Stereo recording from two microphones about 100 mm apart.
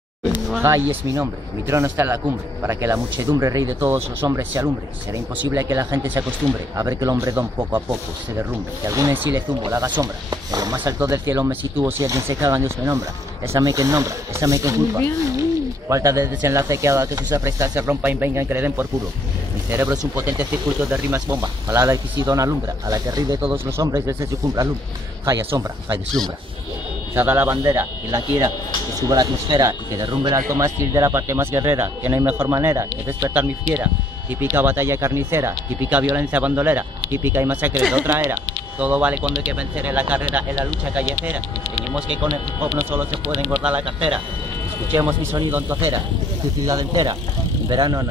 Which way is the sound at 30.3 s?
30° right (ahead or behind).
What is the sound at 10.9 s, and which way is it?
Speech, 25° right (ahead or behind).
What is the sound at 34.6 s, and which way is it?
Speech, 25° right (ahead or behind).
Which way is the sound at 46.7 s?
40° right (ahead or behind).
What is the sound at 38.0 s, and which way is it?
Speech, 20° right (ahead or behind).